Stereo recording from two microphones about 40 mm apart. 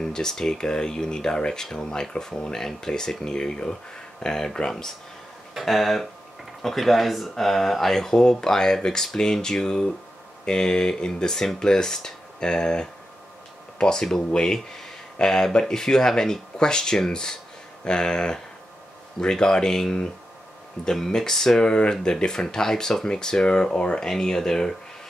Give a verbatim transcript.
and just take a unidirectional microphone and place it near your uh, drums. Uh, okay guys, uh, I hope I have explained you uh, in the simplest uh, possible way, uh, but if you have any questions uh, regarding the mixer, the different types of mixer, or any other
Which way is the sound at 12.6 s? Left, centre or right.
Left.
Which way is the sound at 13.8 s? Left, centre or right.
Centre.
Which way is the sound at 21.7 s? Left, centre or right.
Left.